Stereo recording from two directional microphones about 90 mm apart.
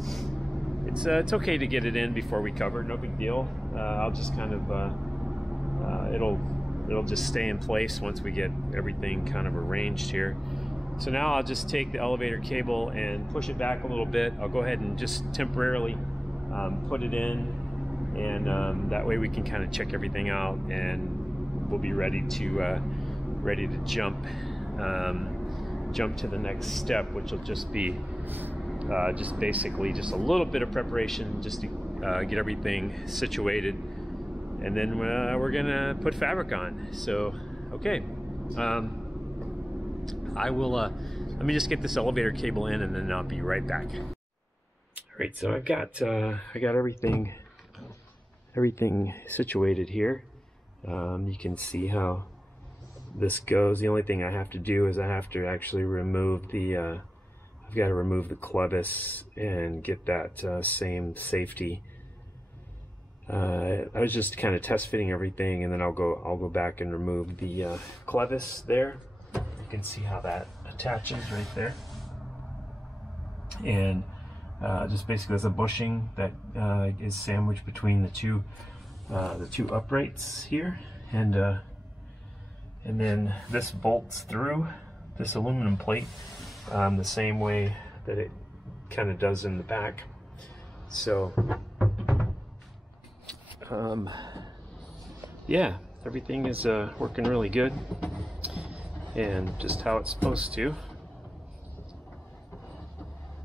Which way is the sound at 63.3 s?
20° left (ahead or behind).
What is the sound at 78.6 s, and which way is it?
Speech, centre (ahead or behind).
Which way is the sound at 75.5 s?
20° left (ahead or behind).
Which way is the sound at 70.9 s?
Centre (ahead or behind).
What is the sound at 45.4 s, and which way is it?
Speech, 5° right (ahead or behind).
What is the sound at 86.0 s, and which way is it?
Speech, centre (ahead or behind).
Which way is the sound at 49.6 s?
5° left (ahead or behind).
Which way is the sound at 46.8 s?
30° left (ahead or behind).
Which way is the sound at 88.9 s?
20° left (ahead or behind).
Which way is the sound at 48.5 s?
30° left (ahead or behind).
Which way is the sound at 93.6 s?
35° right (ahead or behind).